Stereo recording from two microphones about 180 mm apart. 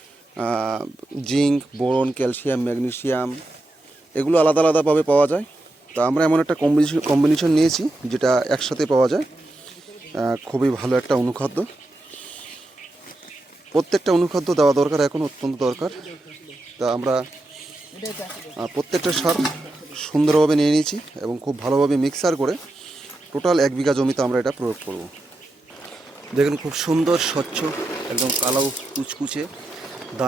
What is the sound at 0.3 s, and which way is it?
Speech, 5° left (ahead or behind).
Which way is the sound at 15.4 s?
Centre (ahead or behind).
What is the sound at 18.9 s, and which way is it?
Speech, centre (ahead or behind).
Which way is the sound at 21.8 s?
Centre (ahead or behind).